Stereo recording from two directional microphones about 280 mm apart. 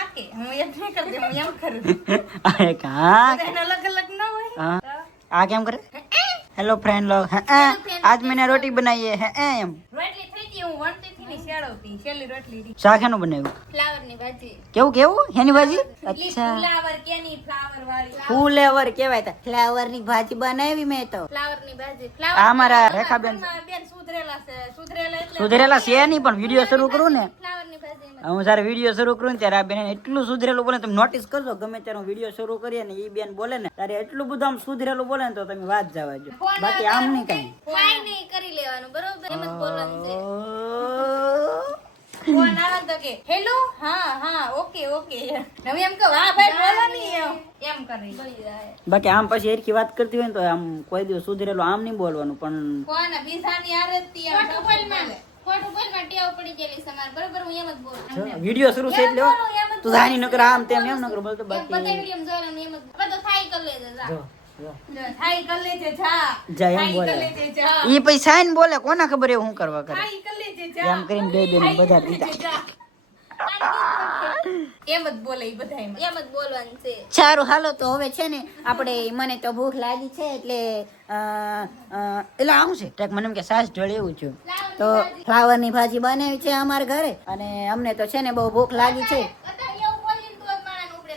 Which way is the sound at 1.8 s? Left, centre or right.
Centre.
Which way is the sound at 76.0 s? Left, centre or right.
Centre.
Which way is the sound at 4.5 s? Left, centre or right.
Centre.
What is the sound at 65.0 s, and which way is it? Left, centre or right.
Speech, centre.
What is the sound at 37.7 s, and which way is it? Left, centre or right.
A child's voice, left.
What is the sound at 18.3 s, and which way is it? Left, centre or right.
Speech, centre.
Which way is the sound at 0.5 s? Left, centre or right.
Centre.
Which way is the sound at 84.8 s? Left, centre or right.
Centre.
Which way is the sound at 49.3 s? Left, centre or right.
Centre.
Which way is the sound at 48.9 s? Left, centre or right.
Centre.